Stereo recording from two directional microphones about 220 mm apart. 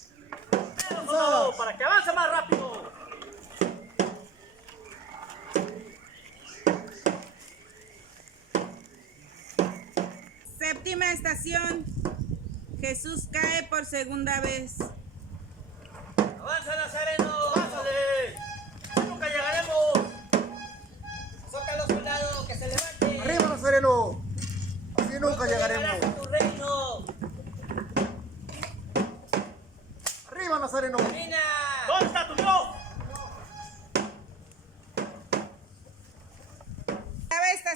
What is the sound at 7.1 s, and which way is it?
Dishes, 35° right (ahead or behind).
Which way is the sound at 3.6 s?
35° right (ahead or behind).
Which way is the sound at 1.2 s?
10° left (ahead or behind).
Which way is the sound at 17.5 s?
5° right (ahead or behind).